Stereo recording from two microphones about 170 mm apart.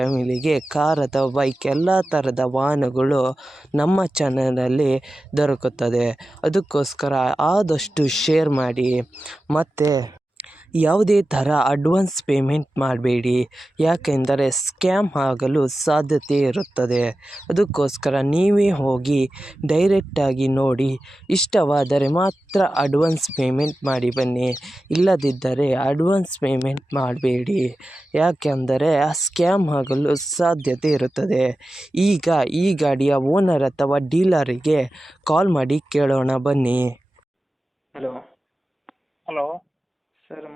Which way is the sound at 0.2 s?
Centre (ahead or behind).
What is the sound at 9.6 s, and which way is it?
Speech, 15° right (ahead or behind).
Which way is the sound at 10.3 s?
10° right (ahead or behind).